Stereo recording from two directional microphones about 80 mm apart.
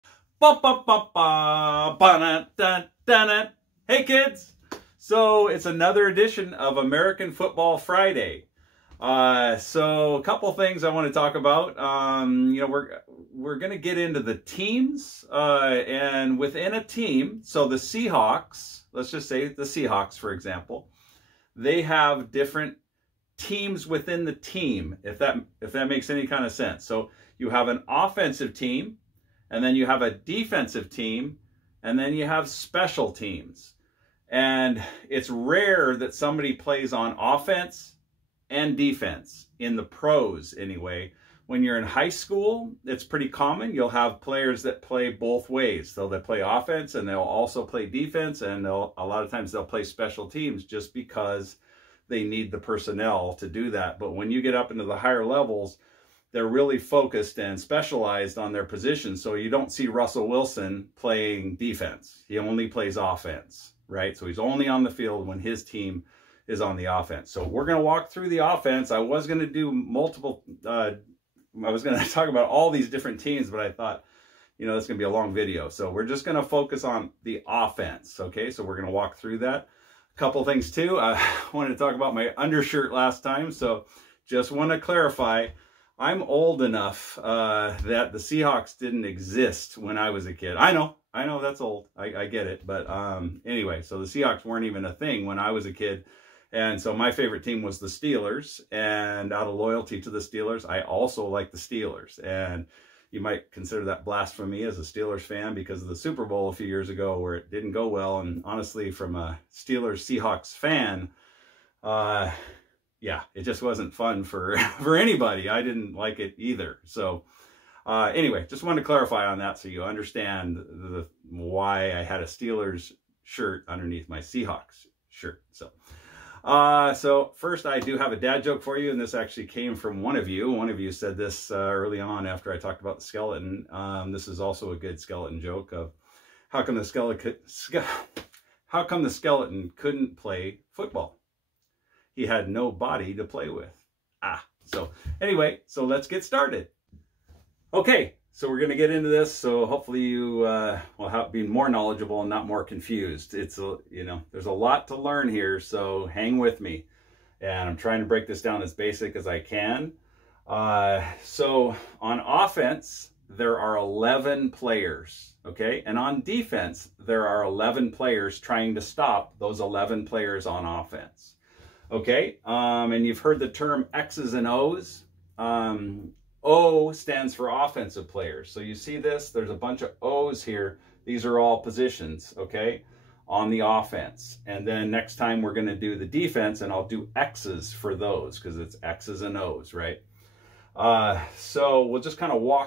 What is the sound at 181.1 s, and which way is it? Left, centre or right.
Speech, left.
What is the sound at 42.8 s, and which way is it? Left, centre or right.
Speech, left.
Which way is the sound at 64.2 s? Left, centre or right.
Centre.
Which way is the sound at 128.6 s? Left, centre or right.
Left.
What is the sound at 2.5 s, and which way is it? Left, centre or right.
Speech, left.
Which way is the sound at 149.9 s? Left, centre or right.
Left.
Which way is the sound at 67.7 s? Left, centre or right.
Left.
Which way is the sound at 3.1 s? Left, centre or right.
Centre.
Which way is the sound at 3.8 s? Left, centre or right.
Left.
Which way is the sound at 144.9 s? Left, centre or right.
Left.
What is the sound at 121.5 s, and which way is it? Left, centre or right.
Speech, left.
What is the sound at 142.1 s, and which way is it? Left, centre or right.
Speech, left.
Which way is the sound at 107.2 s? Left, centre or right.
Left.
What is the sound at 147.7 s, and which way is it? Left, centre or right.
Speech, left.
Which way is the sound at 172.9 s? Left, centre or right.
Left.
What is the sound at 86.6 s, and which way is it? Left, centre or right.
Speech, left.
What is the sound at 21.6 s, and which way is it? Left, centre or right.
Speech, centre.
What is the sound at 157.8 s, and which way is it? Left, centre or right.
Speech, left.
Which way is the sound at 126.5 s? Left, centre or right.
Left.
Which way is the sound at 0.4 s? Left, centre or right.
Left.